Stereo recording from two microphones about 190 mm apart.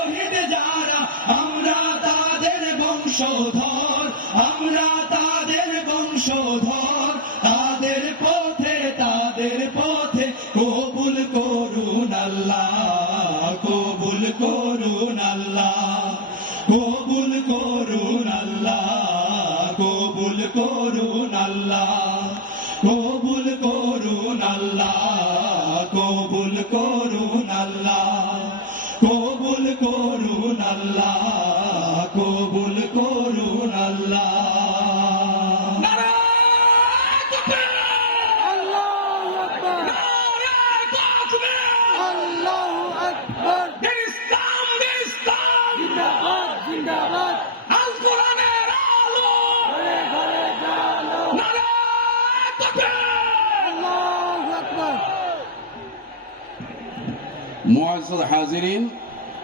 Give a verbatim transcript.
যারা আমরা তাদের বংশধর, আমরা তাদের বংশধর, তাদের পথে তাদের পথে কবুল করুন আল্লাহ, কবুল করুন আল্লাহ, কবুল করুন আল্লাহ, কবুল করুন আল্লাহ, কবুল করুন আল্লাহ, কবুল করুন আল্লাহ, কবুল করুন আল্লাহ, কবুল করুন আল্লাহ। মুআজ্জাজ হাজিরিন,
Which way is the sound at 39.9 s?
50° right (ahead or behind).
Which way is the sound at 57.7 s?
50° right (ahead or behind).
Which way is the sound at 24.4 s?
45° right (ahead or behind).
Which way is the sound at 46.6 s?
10° right (ahead or behind).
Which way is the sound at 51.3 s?
50° right (ahead or behind).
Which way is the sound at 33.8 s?
45° right (ahead or behind).